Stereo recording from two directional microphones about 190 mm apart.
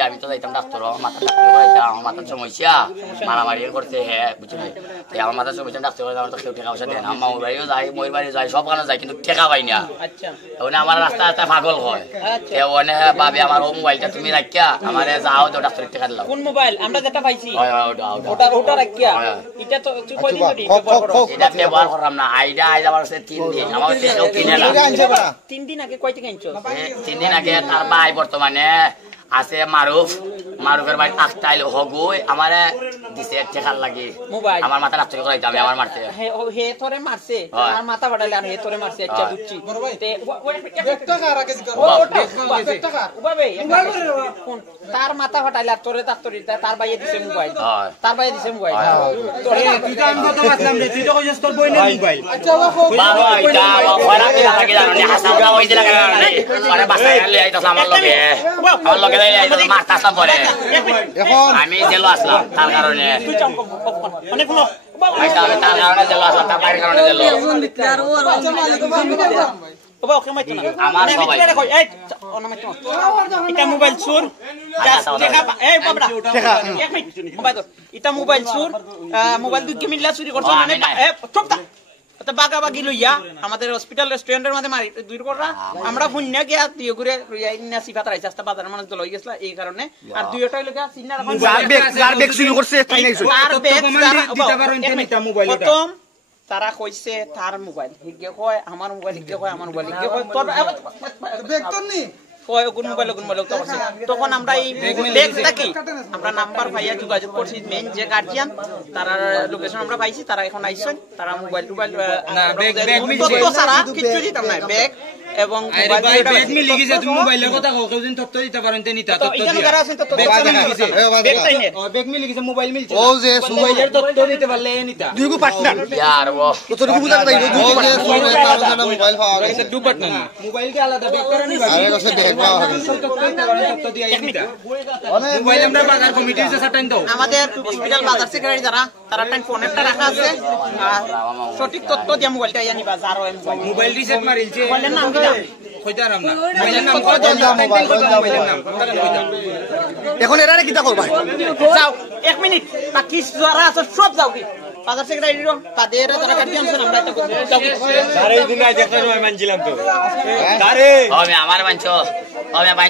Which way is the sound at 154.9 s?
Centre (ahead or behind).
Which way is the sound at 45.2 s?
30° left (ahead or behind).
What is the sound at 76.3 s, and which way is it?
A man's voice, 5° left (ahead or behind).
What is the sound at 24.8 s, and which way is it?
Speech, 40° left (ahead or behind).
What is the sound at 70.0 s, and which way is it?
Speech, 35° left (ahead or behind).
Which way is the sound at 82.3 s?
5° left (ahead or behind).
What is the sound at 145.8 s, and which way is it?
A man's voice, 60° left (ahead or behind).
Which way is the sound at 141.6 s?
Centre (ahead or behind).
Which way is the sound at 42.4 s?
50° left (ahead or behind).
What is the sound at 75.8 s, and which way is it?
Speech, 55° left (ahead or behind).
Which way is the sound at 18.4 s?
20° left (ahead or behind).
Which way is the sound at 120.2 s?
55° left (ahead or behind).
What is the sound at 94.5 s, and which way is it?
A man's voice, 60° left (ahead or behind).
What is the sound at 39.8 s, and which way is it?
Speech, 30° left (ahead or behind).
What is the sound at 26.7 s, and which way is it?
A man's voice, 5° right (ahead or behind).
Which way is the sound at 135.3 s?
55° left (ahead or behind).